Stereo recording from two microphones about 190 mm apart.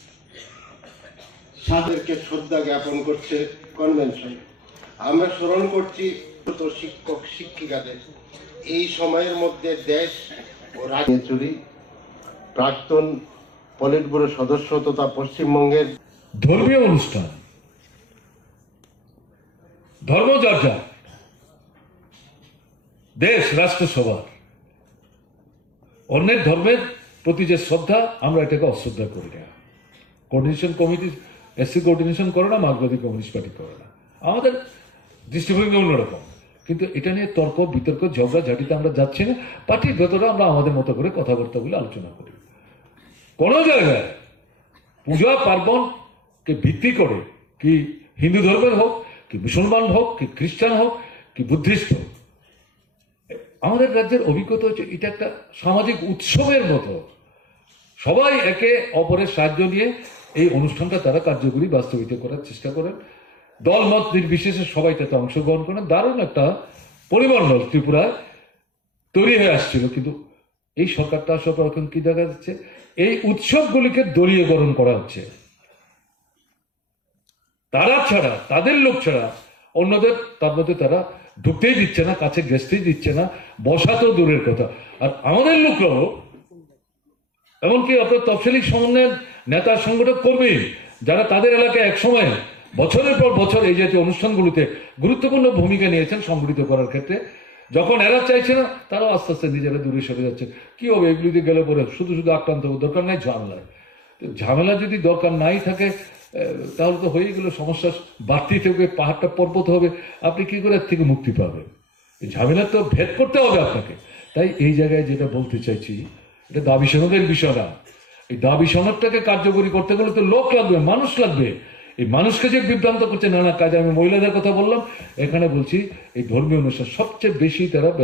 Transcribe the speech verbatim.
তাদেরকে শ্রদ্ধা জ্ঞাপন করছে কনভেনশন। আমরা স্মরণ করছি শিক্ষক শিক্ষিকাদের এই সময়ের মধ্যে দেশ ও রাজ্যে চুরি প্রাক্তন পলিট ব্যুরো সদস্য তথা পশ্চিমবঙ্গের ধর্মীয় অনুষ্ঠান ধর্মচর্চা দেশ রাষ্ট্র সবার অন্যের ধর্মের প্রতি যে শ্রদ্ধা আমরা এটাকে অশ্রদ্ধা করি না। কোঅর্ডিনেশন কমিটি এসসি কোঅর্ডিনেশন করে না, মার্কসবাদী কমিউনিস্ট পার্টি করে না, আমাদের দৃষ্টিভঙ্গি অন্যরকম। কিন্তু এটা নিয়ে তর্ক বিতর্ক ঝগড়া ঝাঁটিতে আমরা যাচ্ছি না। পার্টির ভেতরে আমরা আমাদের মতো করে কথাবার্তা বলে আলোচনা করি। কোনো জায়গায় পূজা পার্বণকে ভিত্তি করে কি হিন্দু ধর্মের হোক কি মুসলমান হোক কি খ্রিস্টান হোক কি বুদ্ধিস্ট হোক, আমাদের রাজ্যের অভিজ্ঞতা হচ্ছে এটা একটা সামাজিক উৎসবের মতো সবাই একে অপরের সাহায্য নিয়ে এই অনুষ্ঠানটা তারা কার্যকরী বাস্তবিত করার চেষ্টা করেন। দলমত নির্বিশেষে সবাই তাতে অংশগ্রহণ করেন। দারুণ একটা পরিমণ্ডল ত্রিপুরায় তৈরি হয়ে আসছিল। কিন্তু এই সরকারটা আসার পর এখন কি দেখা যাচ্ছে, এই উৎসবগুলিকে দলীয়করণ করা হচ্ছে। তারা ছাড়া তাদের লোক ছাড়া অন্যদের তার মধ্যে তারা ঢুকতেই দিচ্ছে না, কাছে ঘেঁষতেই দিচ্ছে না, বসা তো দূরের কথা। আর আমাদের লোকরাও এমনকি আপনার তফসিলি সমন্বয়ের নেতা সংগঠক কর্মী যারা তাদের এলাকায় একসময় বছরের পর বছর এই জাতীয় অনুষ্ঠানগুলিতে গুরুত্বপূর্ণ ভূমিকা নিয়েছেন সমৃদ্ধ করার ক্ষেত্রে, যখন এরা চাইছে না তারাও আস্তে আস্তে নিজেরা দূরে সরে যাচ্ছে। কি হবে এগুলিতে গেলে পরে শুধু শুধু আক্রান্ত হবে, দরকার নাই ঝামেলায়। ঝামেলা যদি দরকার নাই থাকে তাহলে তো হয়ে গেল সমস্যা বাড়তি থেকে পাহাড়টা পর্বত হবে, আপনি কি করে এর থেকে মুক্তি পাবেন? এই ঝামেলা তো ভেদ করতে হবে আপনাকে। তাই এই জায়গায় যেটা বলতে চাইছি, এটা দাবি সনদের বিষয় না। এই দাবি সনদটাকে কার্যকরী করতে গেলে তো লোক লাগবে, মানুষ লাগবে। এই মানুষকে যে বিভ্রান্ত করছে নানা কাজে, আমি মহিলাদের কথা বললাম, এখানে বলছি এই ধর্মীয় অনুষ্ঠান সবচেয়ে বেশি তারা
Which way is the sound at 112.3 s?
55° left (ahead or behind).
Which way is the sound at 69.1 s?
50° left (ahead or behind).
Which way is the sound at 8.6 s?
50° right (ahead or behind).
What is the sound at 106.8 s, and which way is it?
Speech, 55° left (ahead or behind).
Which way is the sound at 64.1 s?
50° left (ahead or behind).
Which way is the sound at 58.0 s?
50° left (ahead or behind).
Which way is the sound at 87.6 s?
55° left (ahead or behind).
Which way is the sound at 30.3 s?
50° left (ahead or behind).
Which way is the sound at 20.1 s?
50° left (ahead or behind).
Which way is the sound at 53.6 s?
50° left (ahead or behind).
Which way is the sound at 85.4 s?
50° left (ahead or behind).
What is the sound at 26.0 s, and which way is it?
Speech, 50° left (ahead or behind).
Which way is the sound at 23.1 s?
50° left (ahead or behind).